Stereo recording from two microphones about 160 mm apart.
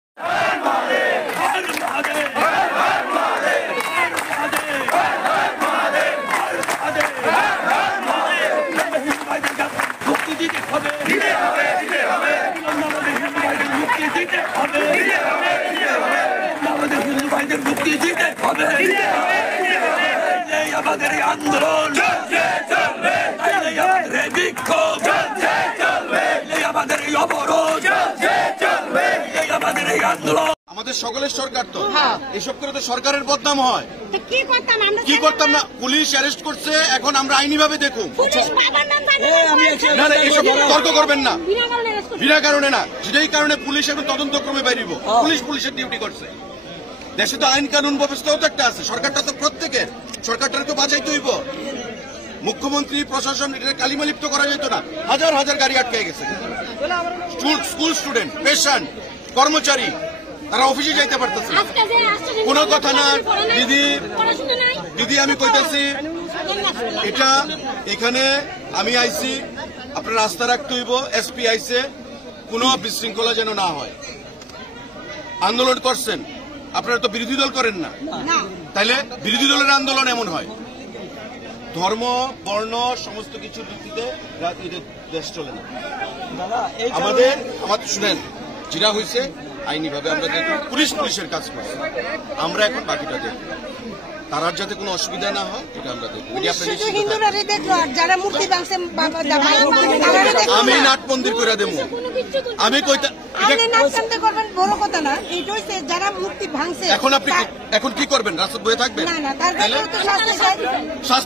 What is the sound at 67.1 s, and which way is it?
A man's voice, 15° left (ahead or behind).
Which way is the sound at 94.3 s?
5° left (ahead or behind).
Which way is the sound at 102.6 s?
Centre (ahead or behind).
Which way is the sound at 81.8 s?
5° left (ahead or behind).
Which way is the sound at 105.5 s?
Centre (ahead or behind).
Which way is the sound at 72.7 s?
40° left (ahead or behind).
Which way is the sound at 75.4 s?
5° left (ahead or behind).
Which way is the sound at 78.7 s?
5° left (ahead or behind).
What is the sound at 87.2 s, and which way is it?
A man's voice, 5° left (ahead or behind).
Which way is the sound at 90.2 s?
Centre (ahead or behind).